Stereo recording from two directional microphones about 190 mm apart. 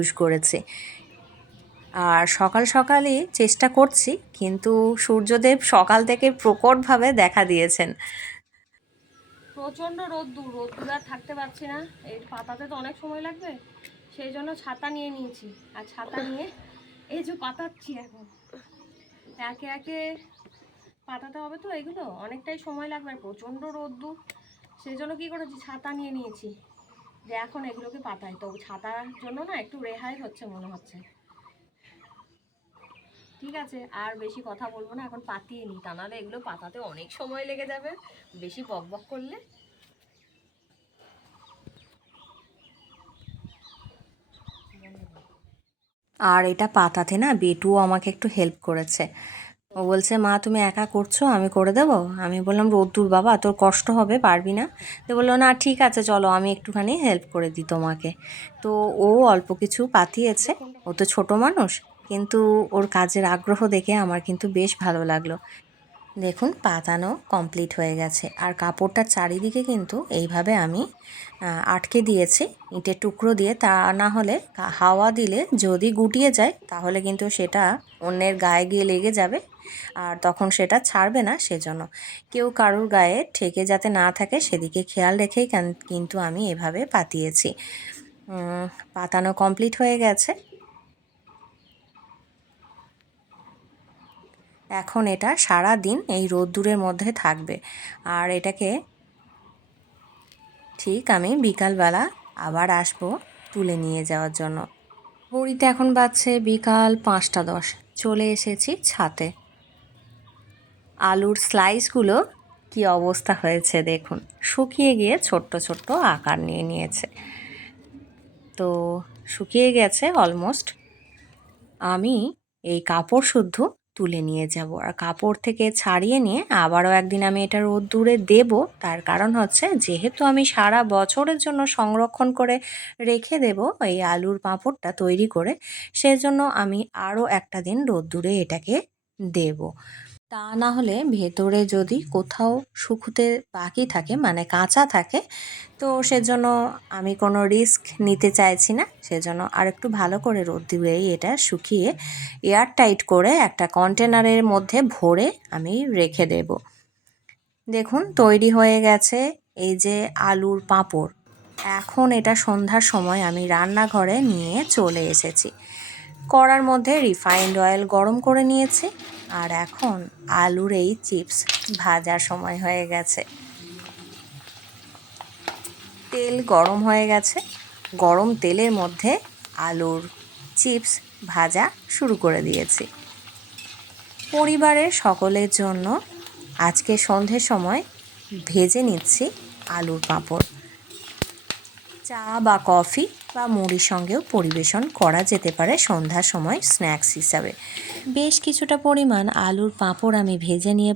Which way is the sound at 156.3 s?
25° right (ahead or behind).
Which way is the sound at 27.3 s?
Centre (ahead or behind).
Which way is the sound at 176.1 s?
15° right (ahead or behind).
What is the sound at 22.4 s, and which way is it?
Speech, centre (ahead or behind).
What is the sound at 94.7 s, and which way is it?
Speech, 20° right (ahead or behind).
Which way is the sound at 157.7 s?
15° right (ahead or behind).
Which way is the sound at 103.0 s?
10° right (ahead or behind).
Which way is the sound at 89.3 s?
20° right (ahead or behind).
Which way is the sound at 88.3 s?
10° right (ahead or behind).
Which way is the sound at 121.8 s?
10° right (ahead or behind).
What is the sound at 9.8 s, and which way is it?
A woman's voice, centre (ahead or behind).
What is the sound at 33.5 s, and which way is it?
Speech, centre (ahead or behind).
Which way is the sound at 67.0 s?
20° right (ahead or behind).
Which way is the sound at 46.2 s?
15° right (ahead or behind).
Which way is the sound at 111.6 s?
10° right (ahead or behind).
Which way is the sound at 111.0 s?
10° right (ahead or behind).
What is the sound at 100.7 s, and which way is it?
Speech, 20° right (ahead or behind).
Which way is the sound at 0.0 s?
10° right (ahead or behind).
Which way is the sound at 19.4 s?
5° left (ahead or behind).